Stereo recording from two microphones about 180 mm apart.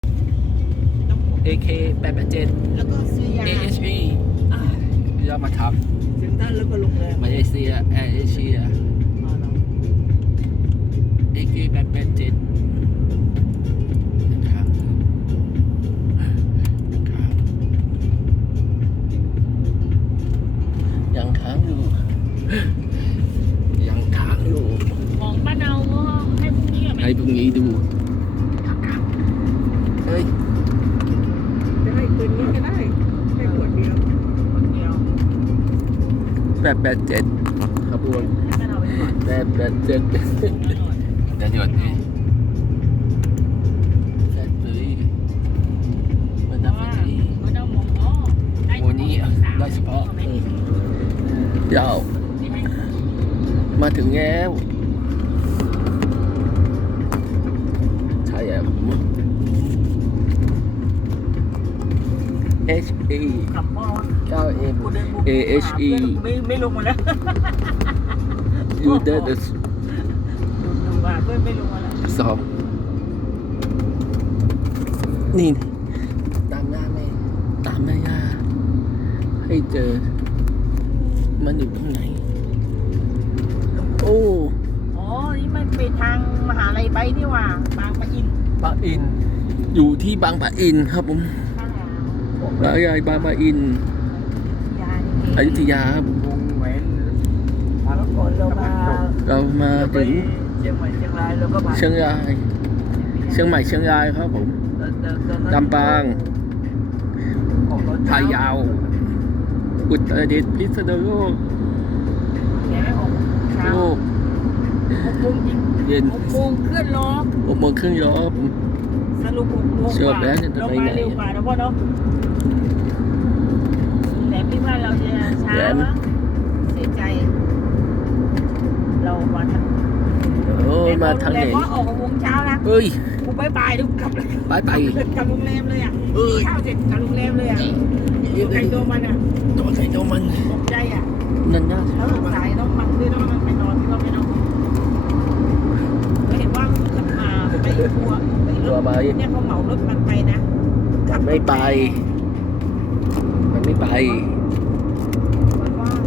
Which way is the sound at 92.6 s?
70° right (ahead or behind).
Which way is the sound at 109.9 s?
50° right (ahead or behind).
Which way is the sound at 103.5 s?
50° right (ahead or behind).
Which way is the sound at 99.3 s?
60° right (ahead or behind).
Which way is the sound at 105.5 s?
55° right (ahead or behind).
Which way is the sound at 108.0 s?
50° right (ahead or behind).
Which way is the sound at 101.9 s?
60° right (ahead or behind).